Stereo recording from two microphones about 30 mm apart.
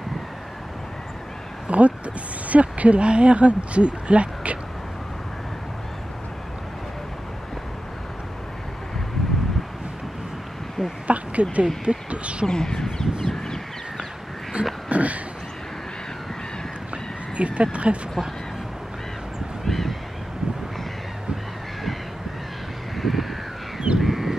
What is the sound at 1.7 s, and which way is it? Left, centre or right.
Speech, right.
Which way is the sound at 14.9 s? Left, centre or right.
Right.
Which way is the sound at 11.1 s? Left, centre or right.
Right.